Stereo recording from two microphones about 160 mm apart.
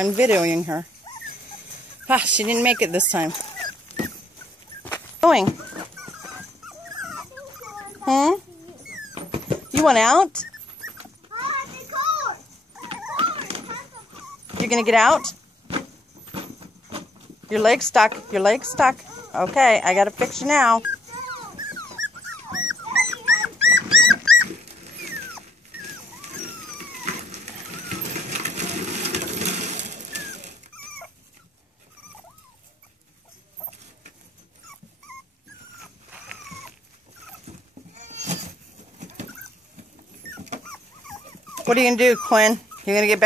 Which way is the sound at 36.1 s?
Centre (ahead or behind).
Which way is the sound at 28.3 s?
45° right (ahead or behind).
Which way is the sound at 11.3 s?
35° right (ahead or behind).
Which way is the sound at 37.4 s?
45° right (ahead or behind).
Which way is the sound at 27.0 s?
45° right (ahead or behind).